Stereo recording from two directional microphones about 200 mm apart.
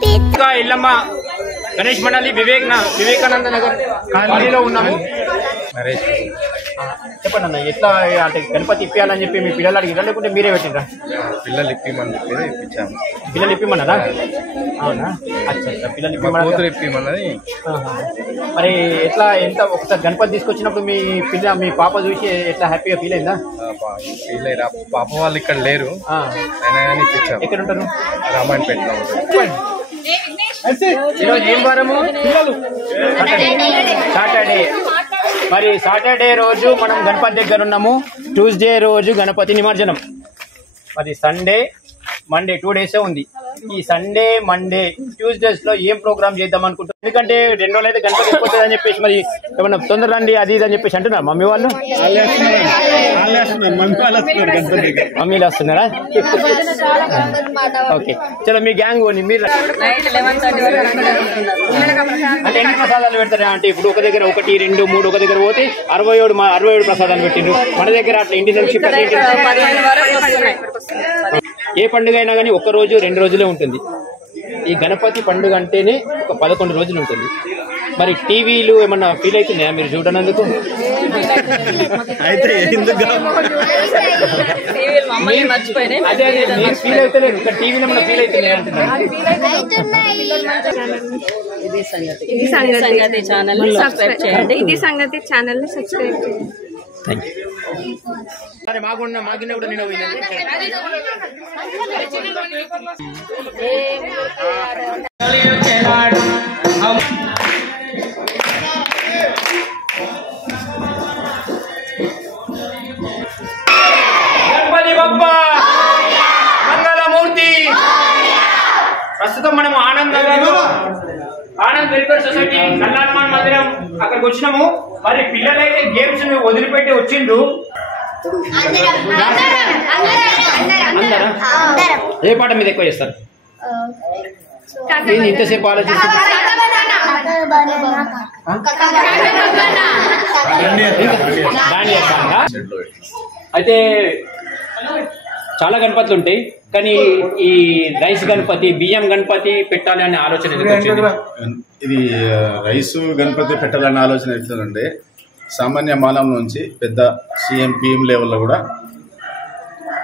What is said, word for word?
ఇంకా ఇల్లమ్మ గణేష్ మండలి వివేక్ వివేకానంద నగర్ కాలనీలో ఉన్నాము. నరేష్ చెప్పండి అన్న, ఎట్లా అంటే గణపతి ఇప్పియాలని చెప్పి మీ పిల్లలు అడిగిరా లేకుంటే మీరే పెట్టినరా? పిల్లలు ఇప్పిమని చెప్పి ఇప్పించాము. పిల్లలు ఇప్పిమన్నారా? అవునా, అచ్చా పిల్లలు ఇప్పిమన్నారు ఇప్పిమన్నది. మరి ఎట్లా ఎంత ఒకసారి గణపతి తీసుకొచ్చినప్పుడు మీ పిల్ల మీ పాప చూసి ఎట్లా హ్యాపీగా ఫీల్ అయిందా? ఫీల్ అయ్యారా? పాప వాళ్ళు ఇక్కడ లేరు అయినా కానీ ఇప్పించాము. ఎక్కడ ఉంటారు? రామాయణపేటలో ఉంటారు. ఈరోజు ఏం వారము? సాటర్డే. మరి సాటర్డే రోజు మనం గణపతి దగ్గర ఉన్నాము. ట్యూస్డే రోజు గణపతి నిమజ్జనం. మరి సండే మండే టూ డేసే ఉంది. ఈ సండే మండే ట్యూస్డేస్ లో ఏం ప్రోగ్రామ్ చేద్దాం అనుకుంటున్నాం. ఎందుకంటే రెండు రోజులు అయితే గణపతి అయిపోతుంది అని చెప్పేసి మరి ఏమన్నా తొందర రండి అది ఇది అని చెప్పేసి అంటున్నారు మమ్మీ వాళ్ళు. మమ్మీలు వస్తున్నారా? ఓకే చలో మీ గ్యాంగ్ పోనీ. మీరు అంటే ఎన్ని ప్రసాదాలు పెడతారా? అంటే ఇప్పుడు ఒక దగ్గర ఒకటి రెండు మూడు ఒక దగ్గర పోతే అరవై ఏడు అరవై ఏడు ప్రసాదాలు పెట్టిండ్రు. మన దగ్గర అట్లా ఇంటర్న్షిప్ ఏ పండుగ అయినా కానీ ఒక్క రోజు రెండు రోజులే ఉంటుంది. ఈ గణపతి పండుగ అంటేనే ఒక పదకొండు రోజులు ఉంటుంది. మరి టీవీలు ఏమన్నా ఫీల్ అవుతున్నాయా మీరు చూడనందుకు? అయితే అదే అదే నేను ఫీల్ అవుతలేదు, ఇక్కడ టీవీలో ఏమన్నా ఫీల్ అవుతున్నాయా అంటున్నాను. ఇది సంగతి ఛానల్ సబ్స్క్రైబ్ చేయండి. ఇది సంగతి ఛానల్ సబ్స్క్రైబ్ చేయండి. Thank you. సరే మాకున్న మాకిన్న కూడా నేను గణపతి బప్ప మంగళమూర్తి. ప్రస్తుతం మనము ఆనంద్ ఆనంద్ వెల్ఫేర్ సొసైటీ కళ్యాణమాన్ మందిరం అక్కడికి వచ్చినాము. మరి పిల్లలైతే గేమ్స్ వదిలిపెట్టి వచ్చిండ్రు. ఏ పాట మీద ఎక్కువ చేస్తారు? ఇంతసేపు ఆలోచిస్తారు. అయితే చాలా గణపతులు ఉంటాయి కానీ ఈ రైస్ గణపతి బియ్యం గణపతి పెట్టాలి అనే ఆలోచన ఇది రైస్ గణపతి పెట్టాలనే ఆలోచన ఎట్లంటే సామాన్య మానవం నుంచి పెద్ద సీఎం పిఎం లెవెల్లో కూడా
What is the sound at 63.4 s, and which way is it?
A man's voice, 30° left (ahead or behind).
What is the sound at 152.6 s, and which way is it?
Mantra, 45° left (ahead or behind).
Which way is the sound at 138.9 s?
5° left (ahead or behind).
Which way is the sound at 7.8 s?
10° left (ahead or behind).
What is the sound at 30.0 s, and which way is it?
A woman's voice, 25° left (ahead or behind).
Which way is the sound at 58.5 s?
45° left (ahead or behind).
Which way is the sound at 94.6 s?
5° right (ahead or behind).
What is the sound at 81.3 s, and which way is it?
Speech, 45° right (ahead or behind).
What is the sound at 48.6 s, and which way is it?
A man's voice, 30° left (ahead or behind).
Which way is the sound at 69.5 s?
30° right (ahead or behind).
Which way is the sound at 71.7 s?
35° left (ahead or behind).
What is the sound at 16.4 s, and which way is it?
A man's voice, 5° right (ahead or behind).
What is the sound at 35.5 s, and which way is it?
Speech, 25° left (ahead or behind).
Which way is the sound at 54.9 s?
35° left (ahead or behind).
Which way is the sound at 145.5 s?
30° left (ahead or behind).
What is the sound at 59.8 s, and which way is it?
A woman's voice, 5° left (ahead or behind).